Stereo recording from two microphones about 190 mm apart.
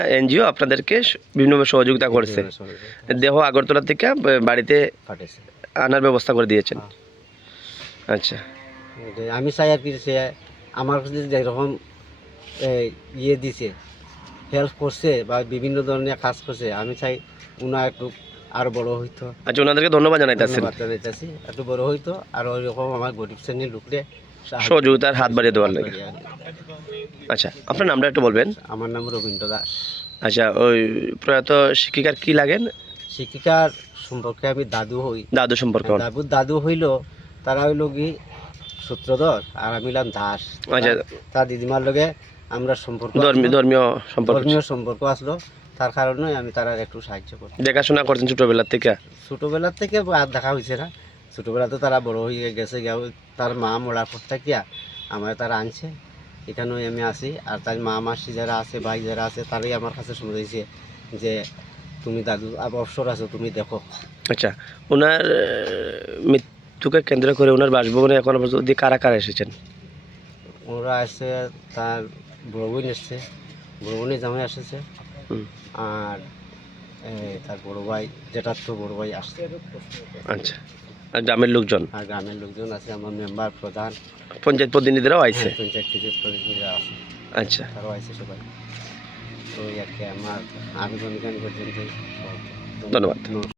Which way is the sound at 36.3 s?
30° left (ahead or behind).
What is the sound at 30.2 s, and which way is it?
Speech, 5° left (ahead or behind).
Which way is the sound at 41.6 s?
20° left (ahead or behind).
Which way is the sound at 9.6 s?
30° left (ahead or behind).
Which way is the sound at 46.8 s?
30° left (ahead or behind).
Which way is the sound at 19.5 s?
5° left (ahead or behind).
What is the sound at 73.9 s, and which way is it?
Speech, 20° left (ahead or behind).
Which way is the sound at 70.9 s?
35° left (ahead or behind).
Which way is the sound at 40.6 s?
5° left (ahead or behind).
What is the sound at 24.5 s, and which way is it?
Speech, 5° left (ahead or behind).